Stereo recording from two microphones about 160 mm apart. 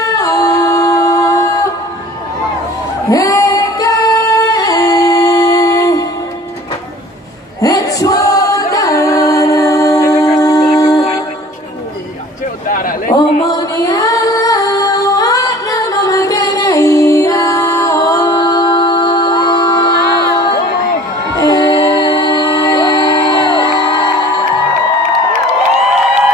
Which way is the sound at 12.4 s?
60° left (ahead or behind).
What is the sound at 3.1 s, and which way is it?
Female singing, 20° left (ahead or behind).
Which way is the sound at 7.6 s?
20° left (ahead or behind).